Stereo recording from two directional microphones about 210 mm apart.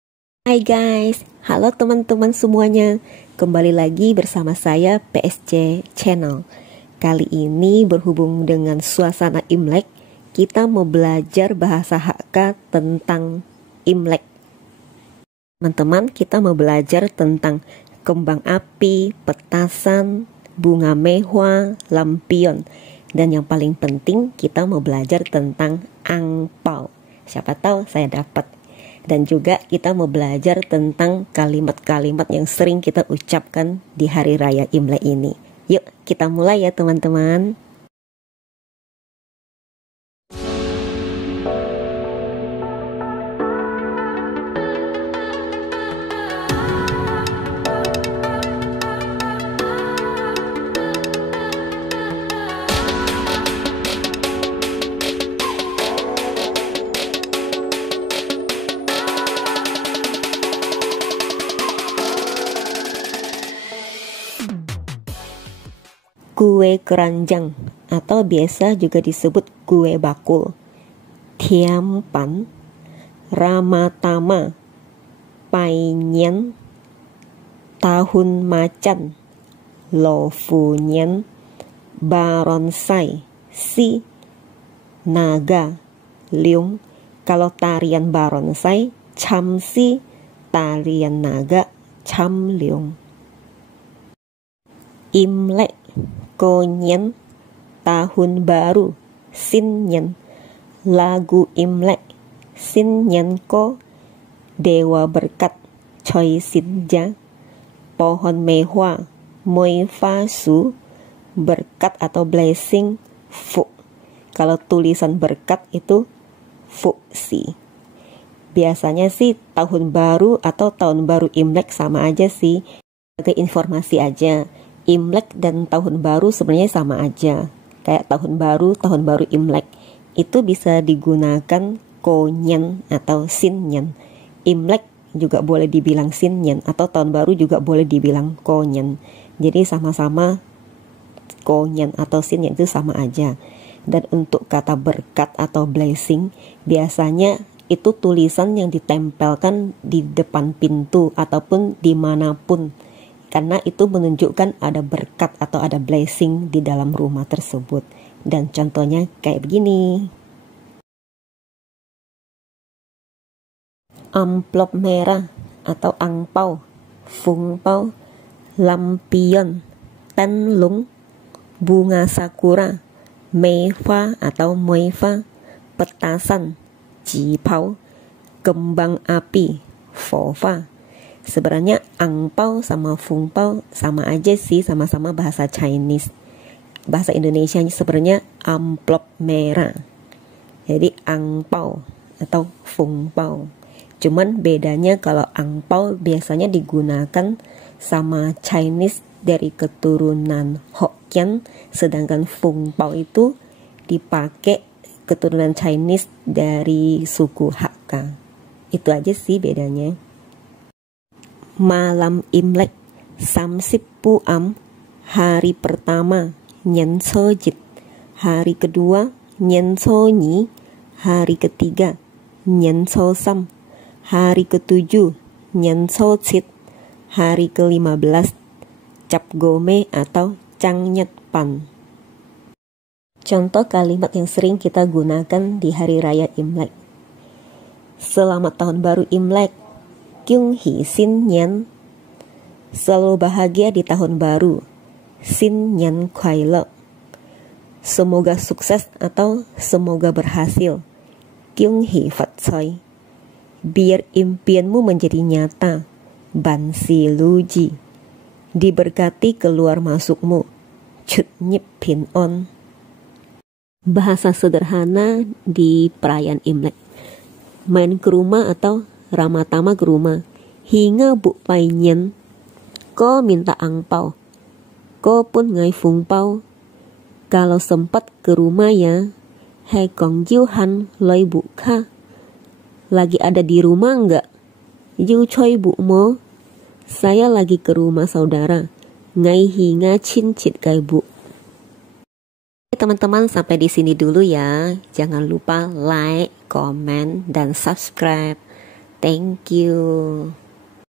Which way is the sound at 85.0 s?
35° right (ahead or behind).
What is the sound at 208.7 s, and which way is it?
Speech, 25° right (ahead or behind).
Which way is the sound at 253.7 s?
35° right (ahead or behind).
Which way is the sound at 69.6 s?
35° right (ahead or behind).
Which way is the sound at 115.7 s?
30° right (ahead or behind).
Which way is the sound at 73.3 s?
30° right (ahead or behind).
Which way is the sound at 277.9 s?
25° right (ahead or behind).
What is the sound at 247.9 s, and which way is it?
Speech, 30° right (ahead or behind).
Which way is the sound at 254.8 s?
35° right (ahead or behind).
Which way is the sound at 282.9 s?
30° right (ahead or behind).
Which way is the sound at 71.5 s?
35° right (ahead or behind).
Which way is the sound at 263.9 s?
30° right (ahead or behind).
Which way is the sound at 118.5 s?
35° right (ahead or behind).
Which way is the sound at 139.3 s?
35° right (ahead or behind).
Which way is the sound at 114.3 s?
30° right (ahead or behind).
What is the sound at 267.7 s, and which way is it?
A woman's voice, 25° right (ahead or behind).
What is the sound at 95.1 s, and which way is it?
Speech, 30° right (ahead or behind).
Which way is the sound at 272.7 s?
20° right (ahead or behind).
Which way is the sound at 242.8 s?
25° right (ahead or behind).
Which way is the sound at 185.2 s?
35° right (ahead or behind).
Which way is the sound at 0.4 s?
40° right (ahead or behind).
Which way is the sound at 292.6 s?
45° right (ahead or behind).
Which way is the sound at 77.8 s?
35° right (ahead or behind).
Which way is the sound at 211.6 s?
40° right (ahead or behind).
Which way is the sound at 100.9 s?
35° right (ahead or behind).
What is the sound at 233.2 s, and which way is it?
Speech, 20° right (ahead or behind).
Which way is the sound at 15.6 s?
45° right (ahead or behind).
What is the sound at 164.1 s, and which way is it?
A woman's voice, 15° right (ahead or behind).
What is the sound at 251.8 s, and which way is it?
Speech, 35° right (ahead or behind).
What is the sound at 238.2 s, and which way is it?
Speech, 20° right (ahead or behind).